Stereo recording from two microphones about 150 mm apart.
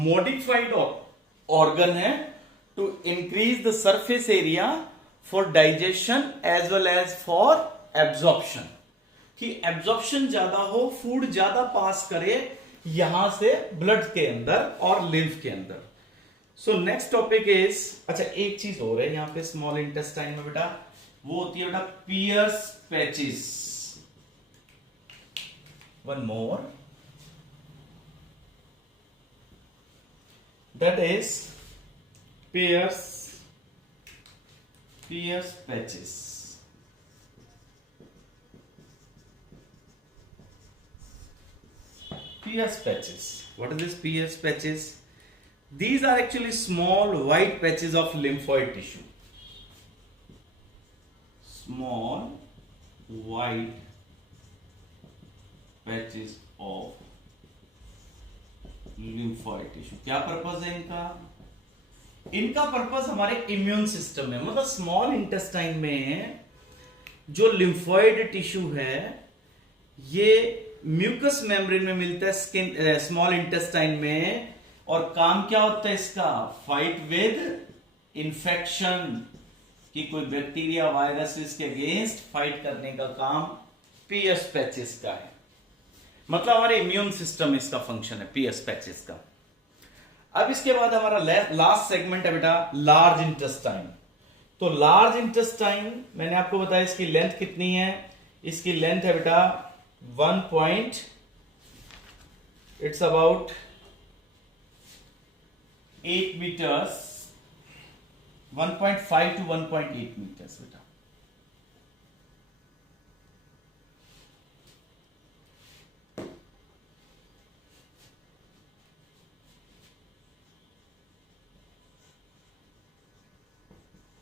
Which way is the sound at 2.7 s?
25° right (ahead or behind).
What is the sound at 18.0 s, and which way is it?
Speech, 70° right (ahead or behind).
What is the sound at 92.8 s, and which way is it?
Speech, 75° right (ahead or behind).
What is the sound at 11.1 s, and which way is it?
Speech, 90° right.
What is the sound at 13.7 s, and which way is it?
Speech, 60° right (ahead or behind).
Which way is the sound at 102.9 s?
50° right (ahead or behind).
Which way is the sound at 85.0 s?
60° right (ahead or behind).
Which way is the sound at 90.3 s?
30° right (ahead or behind).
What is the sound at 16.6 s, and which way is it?
Speech, 90° right.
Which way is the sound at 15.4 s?
90° right.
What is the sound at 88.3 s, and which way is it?
Speech, centre (ahead or behind).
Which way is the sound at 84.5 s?
80° right.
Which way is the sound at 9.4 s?
30° right (ahead or behind).